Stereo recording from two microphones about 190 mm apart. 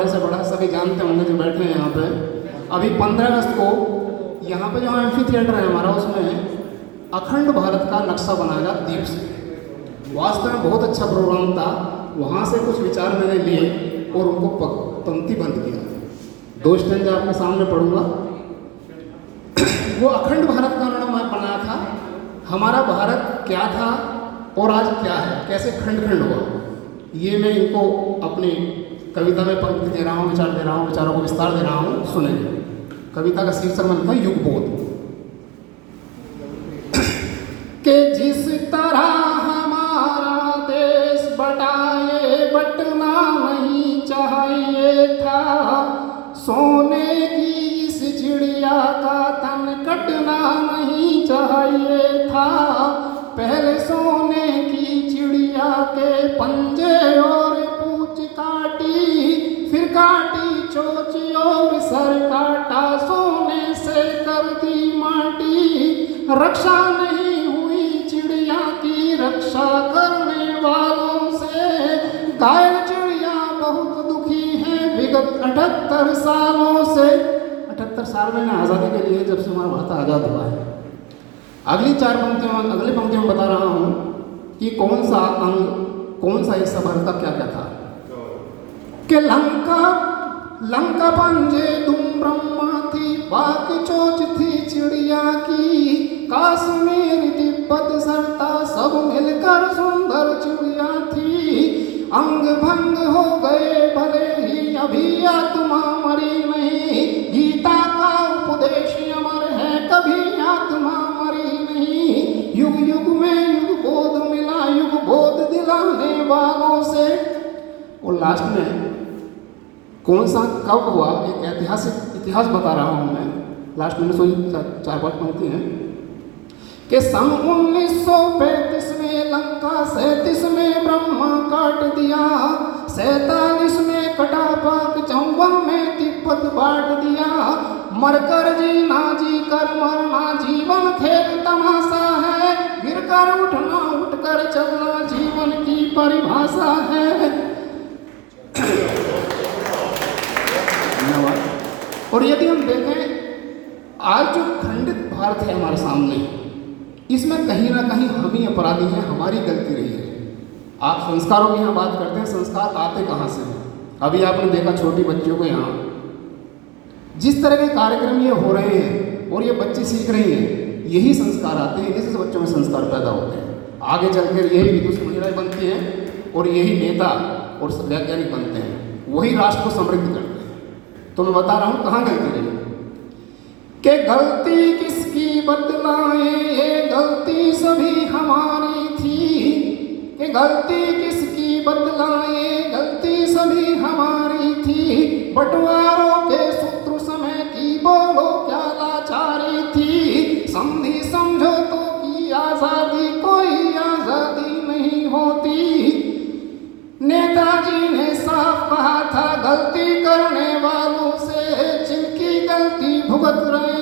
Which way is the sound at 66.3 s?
60° left (ahead or behind).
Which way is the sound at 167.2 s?
60° left (ahead or behind).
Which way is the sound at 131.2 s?
60° left (ahead or behind).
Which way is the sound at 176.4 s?
60° left (ahead or behind).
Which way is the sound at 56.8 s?
60° left (ahead or behind).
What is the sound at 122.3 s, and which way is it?
Music, 60° left (ahead or behind).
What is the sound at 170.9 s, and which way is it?
A woman's voice, 60° left (ahead or behind).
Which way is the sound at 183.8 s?
60° left (ahead or behind).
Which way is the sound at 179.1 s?
65° left (ahead or behind).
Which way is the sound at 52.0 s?
60° left (ahead or behind).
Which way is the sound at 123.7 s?
65° left (ahead or behind).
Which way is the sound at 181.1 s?
60° left (ahead or behind).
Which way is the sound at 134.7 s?
60° left (ahead or behind).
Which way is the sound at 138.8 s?
60° left (ahead or behind).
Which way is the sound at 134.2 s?
65° left (ahead or behind).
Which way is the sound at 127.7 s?
60° left (ahead or behind).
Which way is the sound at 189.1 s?
60° left (ahead or behind).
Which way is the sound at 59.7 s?
60° left (ahead or behind).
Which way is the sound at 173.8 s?
60° left (ahead or behind).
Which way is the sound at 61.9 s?
60° left (ahead or behind).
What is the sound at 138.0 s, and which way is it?
Music, 60° left (ahead or behind).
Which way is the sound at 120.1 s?
60° left (ahead or behind).